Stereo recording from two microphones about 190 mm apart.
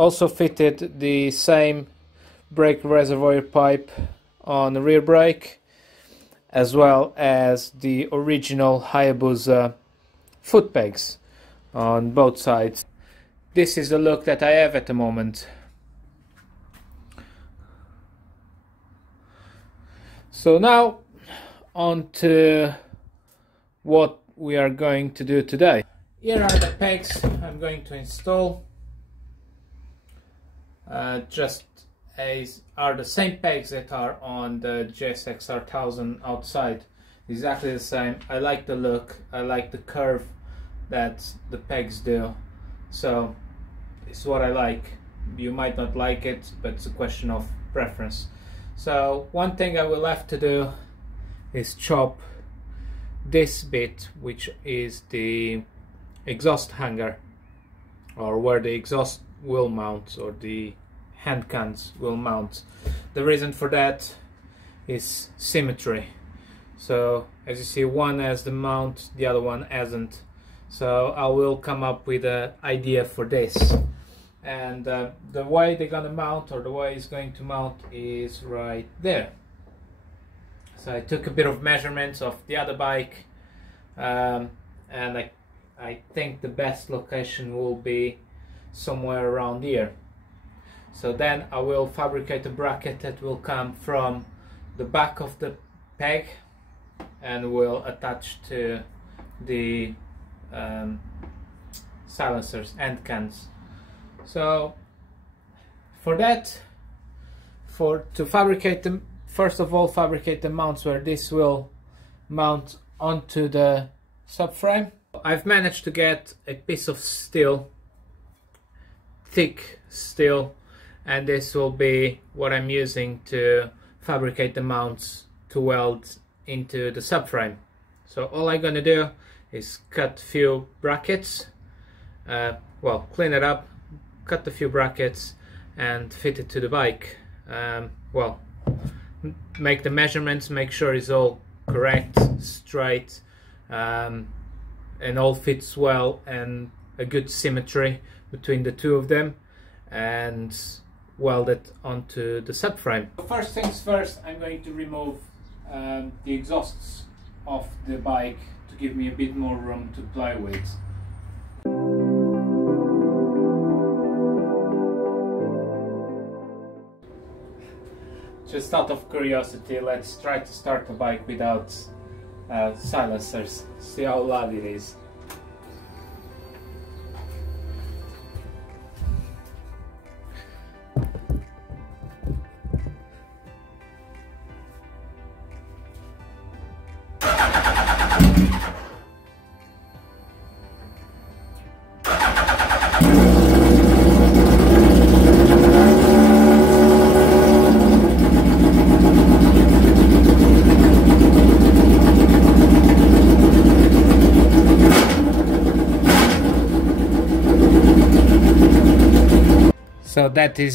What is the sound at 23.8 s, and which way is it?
Speech, 5° right (ahead or behind).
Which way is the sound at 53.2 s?
5° left (ahead or behind).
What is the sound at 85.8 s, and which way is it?
Speech, 10° left (ahead or behind).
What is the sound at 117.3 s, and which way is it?
Speech, 10° left (ahead or behind).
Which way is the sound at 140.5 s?
5° left (ahead or behind).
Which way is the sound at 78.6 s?
10° left (ahead or behind).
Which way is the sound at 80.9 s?
10° left (ahead or behind).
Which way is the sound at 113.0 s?
10° right (ahead or behind).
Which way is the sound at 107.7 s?
15° left (ahead or behind).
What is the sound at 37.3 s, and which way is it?
Speech, 20° left (ahead or behind).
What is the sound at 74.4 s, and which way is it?
Speech, 15° left (ahead or behind).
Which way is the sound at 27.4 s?
15° left (ahead or behind).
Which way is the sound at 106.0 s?
10° left (ahead or behind).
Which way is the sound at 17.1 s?
Centre (ahead or behind).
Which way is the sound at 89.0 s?
5° left (ahead or behind).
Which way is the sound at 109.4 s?
15° right (ahead or behind).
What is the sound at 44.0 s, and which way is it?
Speech, 15° left (ahead or behind).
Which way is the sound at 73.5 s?
40° left (ahead or behind).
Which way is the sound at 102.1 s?
10° left (ahead or behind).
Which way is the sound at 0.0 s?
Centre (ahead or behind).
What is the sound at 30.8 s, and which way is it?
Speech, 20° left (ahead or behind).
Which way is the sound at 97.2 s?
5° left (ahead or behind).